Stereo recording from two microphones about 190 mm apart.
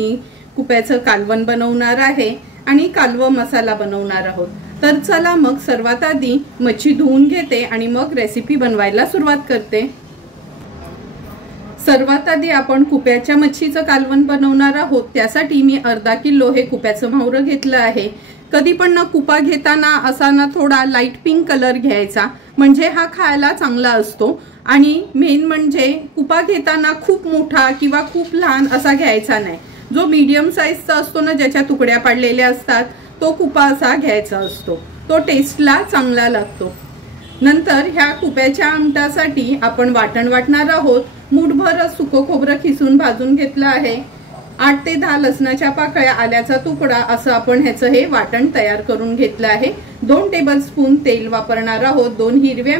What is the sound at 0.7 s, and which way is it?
A woman's voice, 70° right (ahead or behind).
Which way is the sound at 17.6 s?
70° right (ahead or behind).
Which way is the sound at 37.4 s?
70° right (ahead or behind).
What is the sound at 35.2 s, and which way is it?
A woman's voice, 70° right (ahead or behind).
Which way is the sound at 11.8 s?
70° right (ahead or behind).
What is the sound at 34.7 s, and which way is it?
Speech, 80° right.